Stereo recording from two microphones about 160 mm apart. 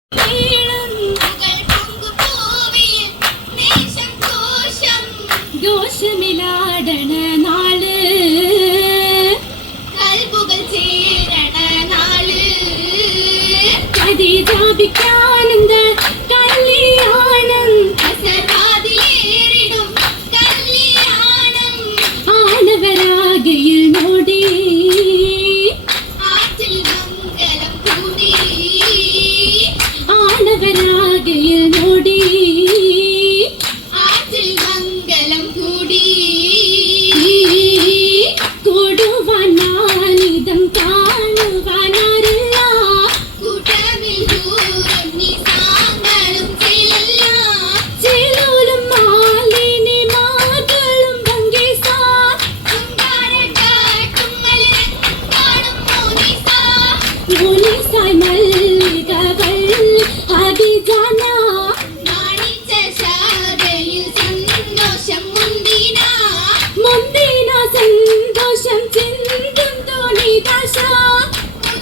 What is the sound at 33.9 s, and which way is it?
Clapping, 35° left (ahead or behind).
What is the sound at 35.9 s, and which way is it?
Music, 35° left (ahead or behind).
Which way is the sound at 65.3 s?
35° left (ahead or behind).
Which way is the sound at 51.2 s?
35° left (ahead or behind).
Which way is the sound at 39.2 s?
35° left (ahead or behind).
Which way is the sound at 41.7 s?
40° left (ahead or behind).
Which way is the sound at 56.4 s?
35° left (ahead or behind).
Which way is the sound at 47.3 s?
35° left (ahead or behind).